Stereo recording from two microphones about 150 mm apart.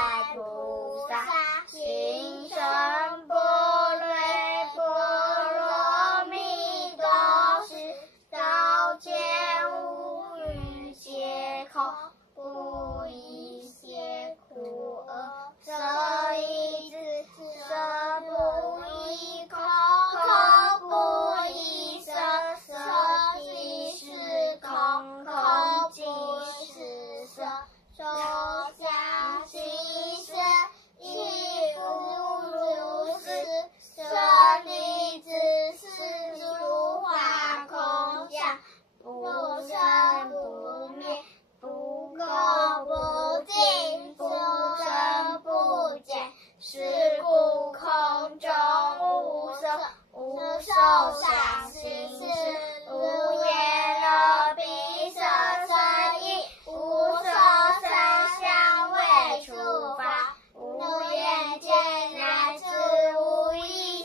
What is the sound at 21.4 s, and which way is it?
Child singing, 25° left (ahead or behind).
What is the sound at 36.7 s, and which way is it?
Music, 25° left (ahead or behind).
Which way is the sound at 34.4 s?
Centre (ahead or behind).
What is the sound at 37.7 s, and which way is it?
Child singing, 30° left (ahead or behind).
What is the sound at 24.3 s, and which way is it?
Child singing, centre (ahead or behind).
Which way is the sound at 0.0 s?
25° left (ahead or behind).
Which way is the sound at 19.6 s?
25° left (ahead or behind).